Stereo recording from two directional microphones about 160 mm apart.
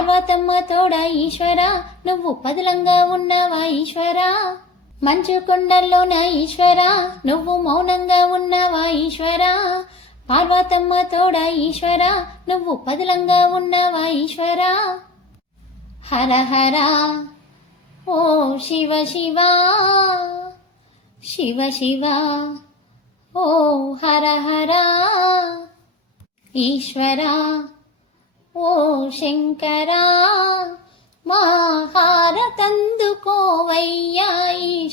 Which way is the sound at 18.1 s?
35° left (ahead or behind).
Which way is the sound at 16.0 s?
40° left (ahead or behind).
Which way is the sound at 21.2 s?
35° left (ahead or behind).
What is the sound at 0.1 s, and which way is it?
Speech, 35° left (ahead or behind).